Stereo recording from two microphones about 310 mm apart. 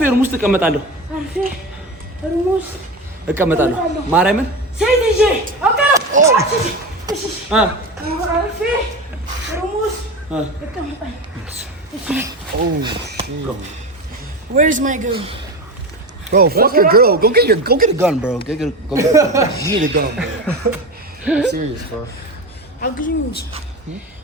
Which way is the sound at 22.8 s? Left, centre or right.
Left.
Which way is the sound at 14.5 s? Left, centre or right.
Right.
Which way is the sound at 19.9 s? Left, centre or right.
Right.